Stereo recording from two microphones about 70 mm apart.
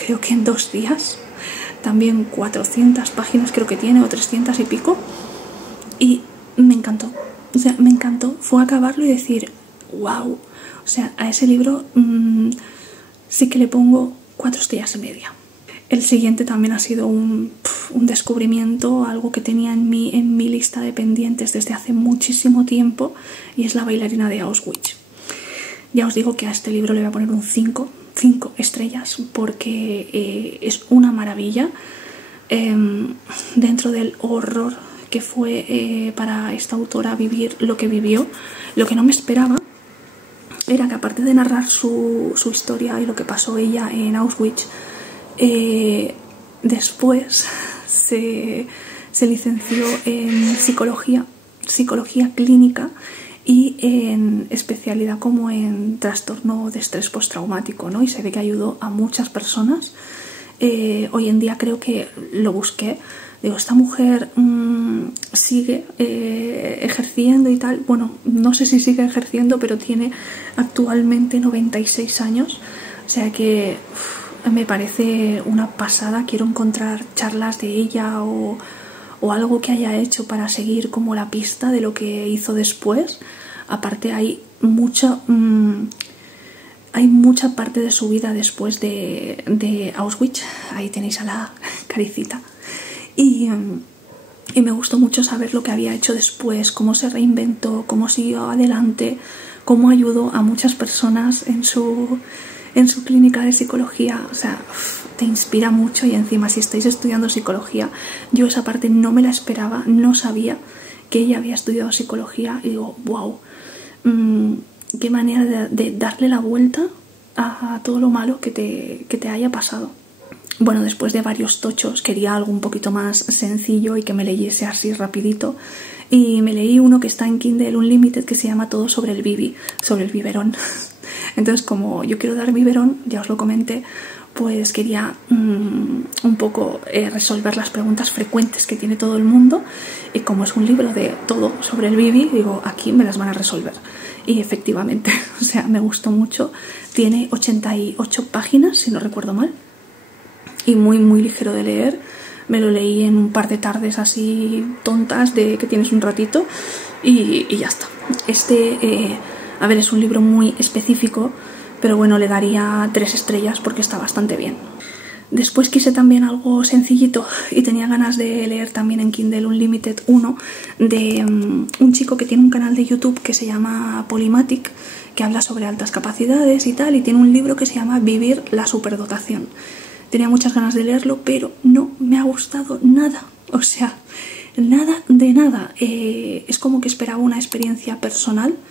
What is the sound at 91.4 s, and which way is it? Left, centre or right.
Speech, right.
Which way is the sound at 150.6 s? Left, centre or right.
Right.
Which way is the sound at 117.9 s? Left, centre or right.
Right.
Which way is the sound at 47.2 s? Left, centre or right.
Right.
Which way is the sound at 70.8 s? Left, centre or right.
Right.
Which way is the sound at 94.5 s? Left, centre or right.
Right.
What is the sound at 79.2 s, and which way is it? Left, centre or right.
A woman's voice, right.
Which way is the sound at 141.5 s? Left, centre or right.
Right.